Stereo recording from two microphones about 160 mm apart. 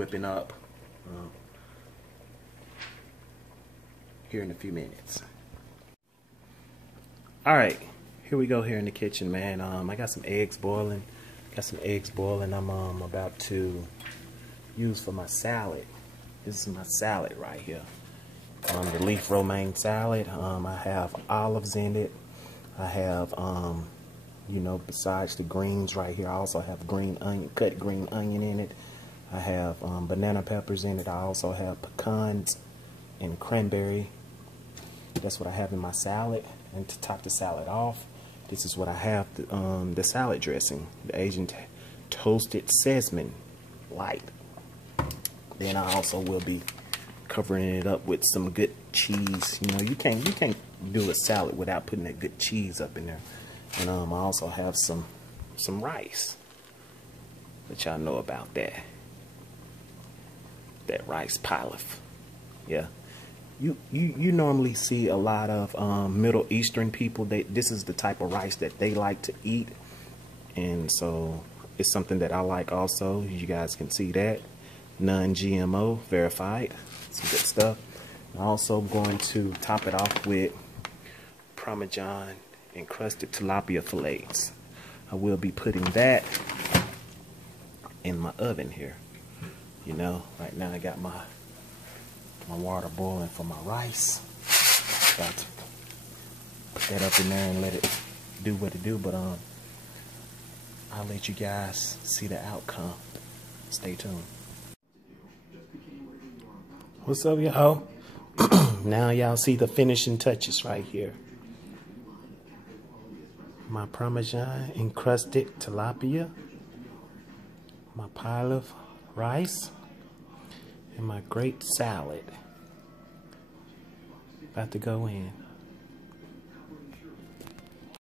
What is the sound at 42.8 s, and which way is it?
Speech, 10° left (ahead or behind).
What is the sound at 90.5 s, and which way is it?
Speech, 10° left (ahead or behind).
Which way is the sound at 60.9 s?
10° left (ahead or behind).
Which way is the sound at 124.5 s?
Centre (ahead or behind).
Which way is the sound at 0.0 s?
5° left (ahead or behind).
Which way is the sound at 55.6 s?
5° left (ahead or behind).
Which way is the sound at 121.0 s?
Centre (ahead or behind).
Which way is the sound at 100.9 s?
5° left (ahead or behind).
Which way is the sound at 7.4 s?
5° left (ahead or behind).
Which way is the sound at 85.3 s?
15° left (ahead or behind).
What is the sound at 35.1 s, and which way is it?
Speech, 25° left (ahead or behind).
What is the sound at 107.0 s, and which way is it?
Speech, centre (ahead or behind).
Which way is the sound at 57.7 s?
5° left (ahead or behind).